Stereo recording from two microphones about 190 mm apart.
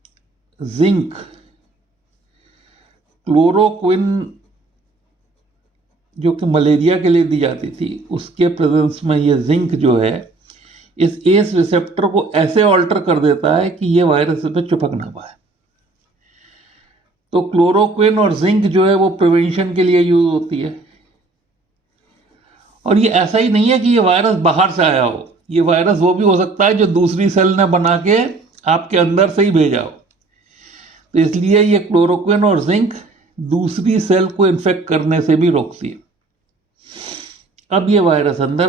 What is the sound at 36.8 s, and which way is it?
Sniff, 30° right (ahead or behind).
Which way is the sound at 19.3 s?
30° right (ahead or behind).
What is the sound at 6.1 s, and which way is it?
Speech, 30° right (ahead or behind).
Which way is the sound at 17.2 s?
30° right (ahead or behind).